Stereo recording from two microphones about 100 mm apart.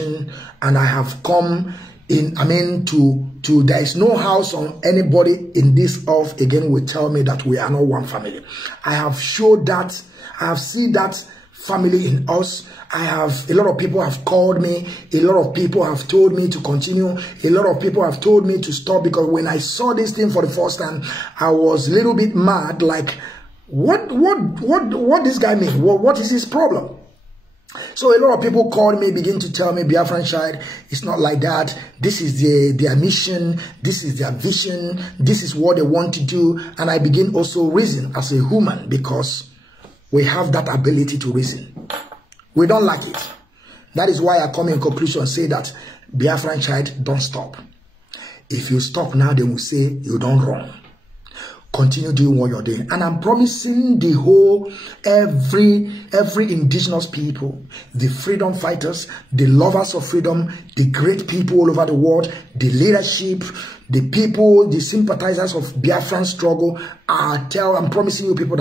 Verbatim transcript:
and I have come in, I mean, to, to, there is no house on anybody in this earth again will tell me that we are not one family. I have showed that, I have seen that family in us. I have, a lot of people have called me, a lot of people have told me to continue, a lot of people have told me to stop, because when I saw this thing for the first time, I was a little bit mad, like, what, what, what, what this guy mean? What, what is his problem? So a lot of people called me, begin to tell me, Biafran Child, it's not like that. This is their, their mission. This is their vision. This is what they want to do. And I begin also reason as a human, because we have that ability to reason. We don't like it. That is why I come in conclusion and say that Biafran Child, don't stop. If you stop now, they will say you don't run. Continue doing what you're doing. And I'm promising the whole, every, every indigenous people, the freedom fighters, the lovers of freedom, the great people all over the world, the leadership, the people, the sympathizers of Biafran struggle, I tell, I'm promising you people that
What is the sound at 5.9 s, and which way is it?
Music, 40° left (ahead or behind).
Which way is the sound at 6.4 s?
40° right (ahead or behind).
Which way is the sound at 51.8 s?
40° right (ahead or behind).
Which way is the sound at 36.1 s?
40° right (ahead or behind).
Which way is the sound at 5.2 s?
40° right (ahead or behind).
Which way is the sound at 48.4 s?
40° right (ahead or behind).